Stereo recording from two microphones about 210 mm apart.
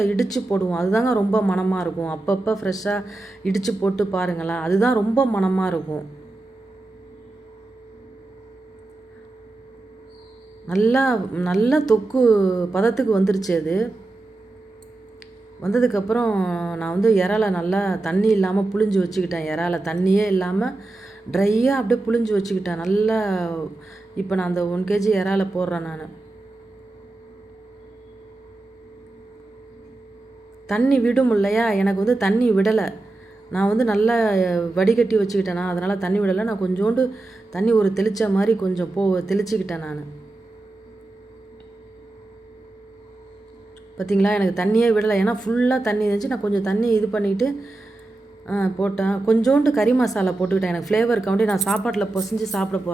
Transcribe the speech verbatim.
இடித்து போடுவோம், அதுதாங்க ரொம்ப மணமாக இருக்கும். அப்பப்போ ஃப்ரெஷ்ஷாக இடித்து போட்டு பாருங்களேன், அதுதான் ரொம்ப மணமாக இருக்கும். நல்லா நல்லா தொக்கு பதத்துக்கு வந்துருச்சு. அது வந்ததுக்கப்புறம் நான் வந்து இறாலை நல்லா தண்ணி இல்லாமல் புழிஞ்சு வச்சுக்கிட்டேன். இறாலை தண்ணியே இல்லாமல் ட்ரையாக அப்படியே புழிஞ்சு வச்சுக்கிட்டேன் நல்லா. இப்போ நான் அந்த ஒன் கேஜி இறாலை போடுறேன். நான் தண்ணி விடும் இல்லையா, எனக்கு வந்து தண்ணி விடலை. நான் வந்து நல்லா வடிகட்டி வச்சுக்கிட்டேனா, அதனால் தண்ணி விடலை. நான் கொஞ்சோண்டு தண்ணி ஒரு தெளித்த மாதிரி கொஞ்சம் போ தெளிச்சிக்கிட்டேன் நான். பார்த்திங்களா, எனக்கு தண்ணியே விடலை. ஏன்னா ஃபுல்லாக தண்ணி இருந்துச்சு. நான் கொஞ்சம் தண்ணி இது பண்ணிவிட்டு போட்டேன். கொஞ்சோண்டு கறி மசாலா போட்டுக்கிட்டேன். எனக்கு ஃப்ளேவர் கவுண்டி நான் சாப்பாட்டில் பொசிஞ்சு சாப்பிட போகிறேன்.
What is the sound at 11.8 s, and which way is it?
Speech, 20° left (ahead or behind).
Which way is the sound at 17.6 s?
Centre (ahead or behind).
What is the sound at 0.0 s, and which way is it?
Speech, centre (ahead or behind).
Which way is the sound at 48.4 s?
10° left (ahead or behind).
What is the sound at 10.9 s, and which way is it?
Speech, centre (ahead or behind).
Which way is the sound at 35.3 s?
Centre (ahead or behind).